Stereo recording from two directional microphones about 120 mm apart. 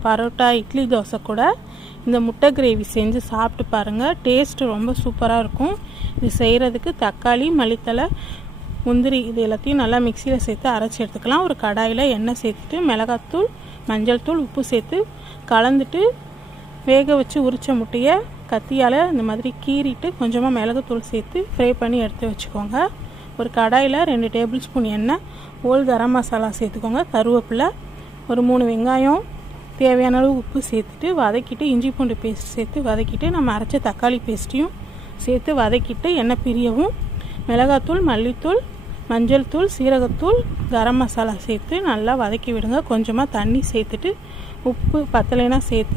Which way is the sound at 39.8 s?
10° right (ahead or behind).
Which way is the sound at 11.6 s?
20° right (ahead or behind).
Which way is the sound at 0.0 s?
5° right (ahead or behind).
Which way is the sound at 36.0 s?
15° right (ahead or behind).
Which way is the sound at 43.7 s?
10° right (ahead or behind).